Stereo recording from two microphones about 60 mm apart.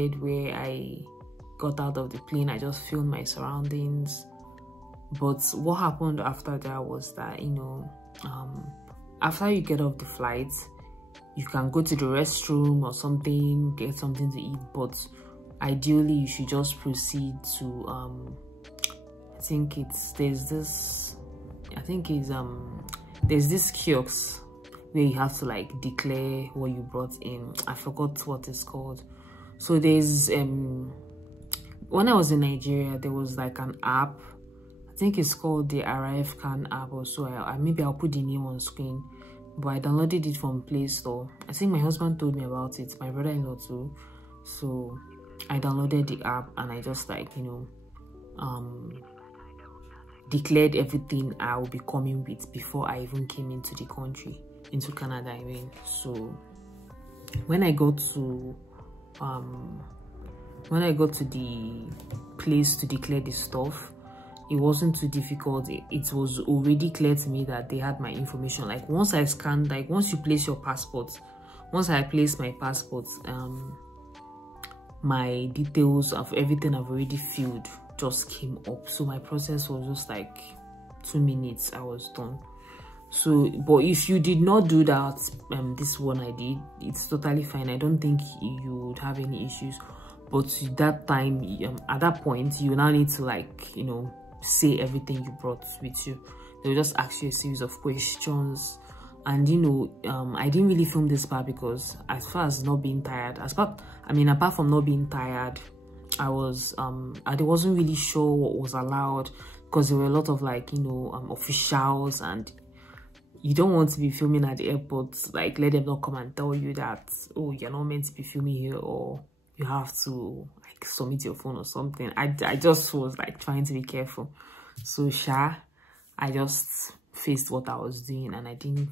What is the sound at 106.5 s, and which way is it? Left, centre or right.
Speech, right.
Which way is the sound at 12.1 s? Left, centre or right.
Right.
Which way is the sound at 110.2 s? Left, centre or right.
Right.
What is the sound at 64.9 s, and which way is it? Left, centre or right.
Speech, right.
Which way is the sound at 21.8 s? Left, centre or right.
Right.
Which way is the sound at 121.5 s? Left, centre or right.
Right.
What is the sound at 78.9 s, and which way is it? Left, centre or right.
Speech, right.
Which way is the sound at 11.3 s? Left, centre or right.
Right.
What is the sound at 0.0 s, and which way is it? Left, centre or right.
Speech, right.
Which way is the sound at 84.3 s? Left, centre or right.
Right.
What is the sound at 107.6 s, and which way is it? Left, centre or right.
Speech, right.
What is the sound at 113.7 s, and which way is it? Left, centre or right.
Speech, right.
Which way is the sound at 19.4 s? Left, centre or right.
Right.